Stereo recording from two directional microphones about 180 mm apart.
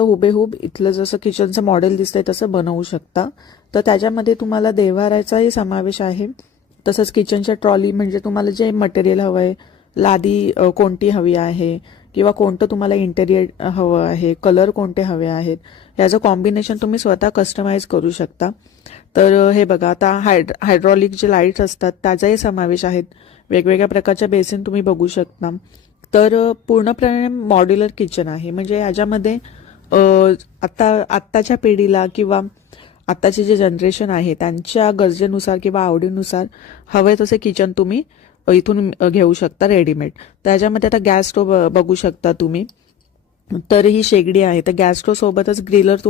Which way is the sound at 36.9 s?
50° left (ahead or behind).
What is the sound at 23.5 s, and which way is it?
Speech, 40° left (ahead or behind).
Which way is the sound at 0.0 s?
25° left (ahead or behind).